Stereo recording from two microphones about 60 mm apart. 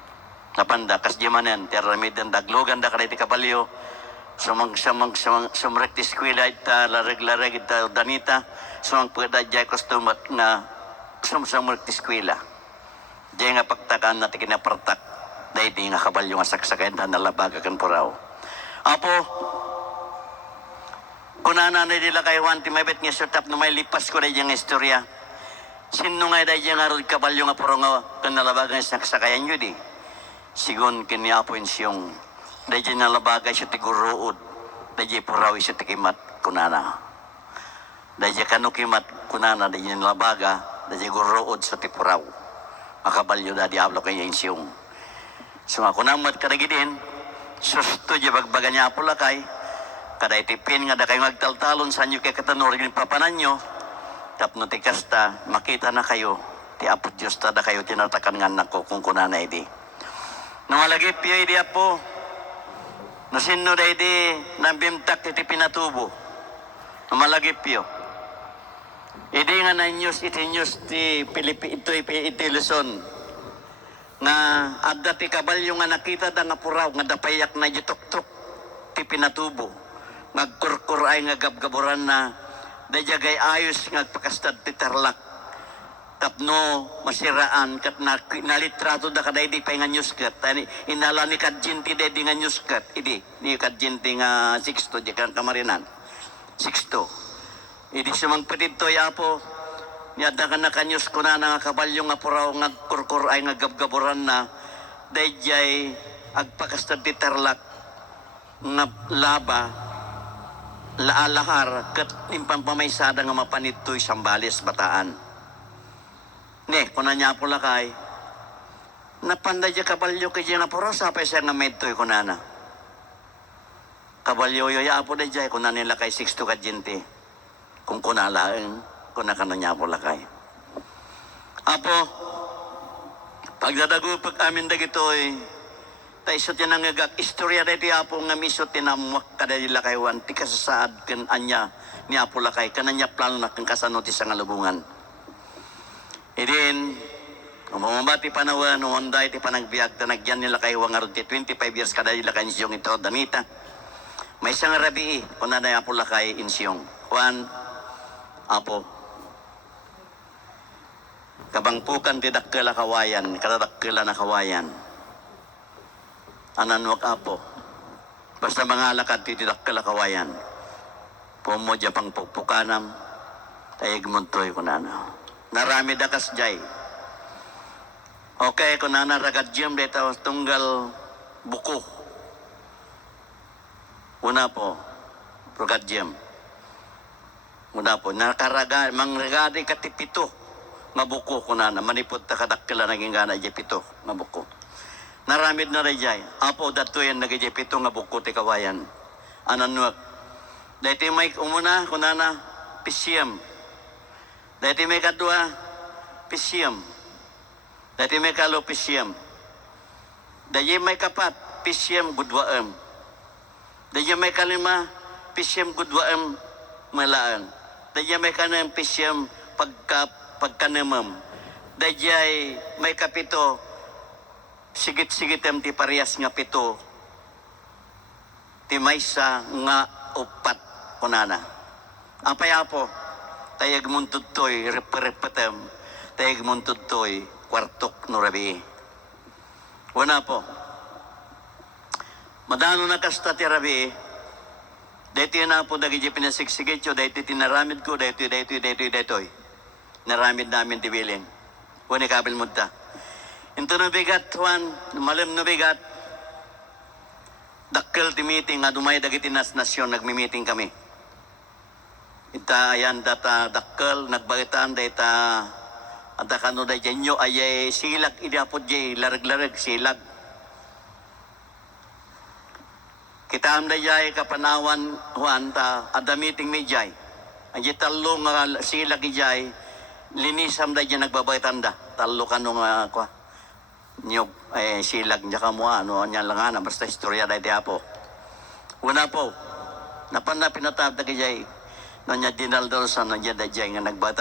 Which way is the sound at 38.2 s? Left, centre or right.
Right.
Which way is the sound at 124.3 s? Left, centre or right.
Right.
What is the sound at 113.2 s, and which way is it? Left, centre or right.
A man's voice, right.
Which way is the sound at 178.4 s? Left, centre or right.
Right.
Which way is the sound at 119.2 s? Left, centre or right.
Right.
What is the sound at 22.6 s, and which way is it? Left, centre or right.
A man's voice, right.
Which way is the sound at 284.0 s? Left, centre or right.
Right.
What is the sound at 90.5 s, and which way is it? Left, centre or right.
A man's voice, right.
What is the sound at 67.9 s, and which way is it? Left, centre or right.
Train, right.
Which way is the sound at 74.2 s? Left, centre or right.
Right.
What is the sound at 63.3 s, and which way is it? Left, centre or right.
Speech, right.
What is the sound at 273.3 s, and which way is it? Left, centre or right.
A man's voice, right.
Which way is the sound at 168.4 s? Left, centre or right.
Right.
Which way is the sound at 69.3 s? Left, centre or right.
Right.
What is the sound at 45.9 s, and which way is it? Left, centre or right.
A man's voice, right.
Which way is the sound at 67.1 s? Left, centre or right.
Right.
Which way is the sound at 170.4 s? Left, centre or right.
Right.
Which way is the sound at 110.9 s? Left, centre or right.
Right.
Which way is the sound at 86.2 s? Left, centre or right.
Right.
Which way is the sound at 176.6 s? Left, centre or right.
Right.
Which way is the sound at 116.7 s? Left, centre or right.
Right.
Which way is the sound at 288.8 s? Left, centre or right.
Right.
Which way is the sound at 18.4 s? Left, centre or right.
Right.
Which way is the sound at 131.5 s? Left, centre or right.
Right.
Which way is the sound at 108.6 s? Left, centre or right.
Right.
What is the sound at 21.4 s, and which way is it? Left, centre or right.
A man's voice, right.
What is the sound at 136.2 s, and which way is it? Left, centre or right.
A man's voice, right.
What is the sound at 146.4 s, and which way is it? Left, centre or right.
Speech, right.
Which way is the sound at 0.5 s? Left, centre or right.
Right.